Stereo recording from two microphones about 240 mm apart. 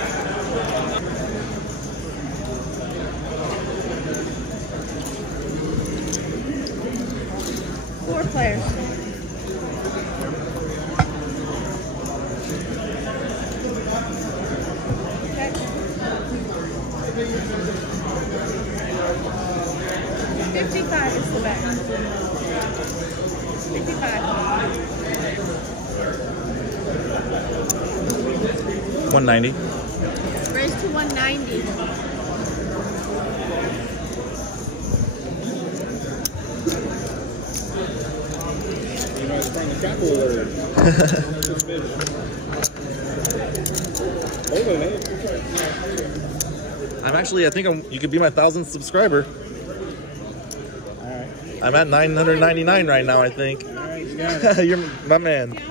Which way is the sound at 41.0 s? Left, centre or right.
Left.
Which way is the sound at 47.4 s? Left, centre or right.
Left.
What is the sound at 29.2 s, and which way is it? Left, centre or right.
Speech, left.